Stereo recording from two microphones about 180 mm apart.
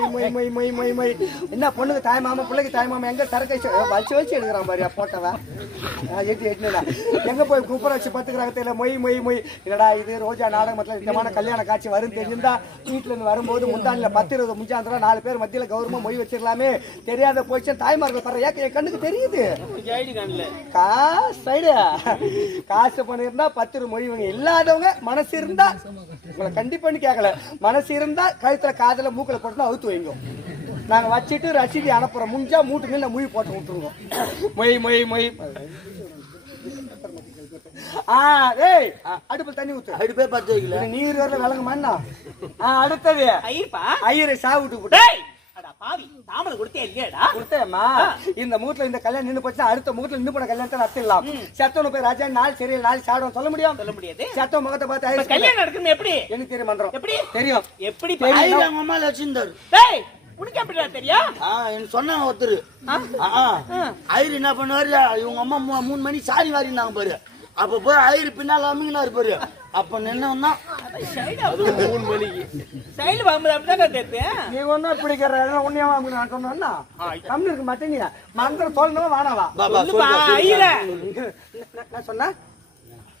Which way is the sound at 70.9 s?
10° left (ahead or behind).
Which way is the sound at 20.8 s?
20° left (ahead or behind).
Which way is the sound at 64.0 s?
25° right (ahead or behind).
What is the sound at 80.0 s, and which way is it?
Speech, 10° left (ahead or behind).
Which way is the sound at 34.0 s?
10° left (ahead or behind).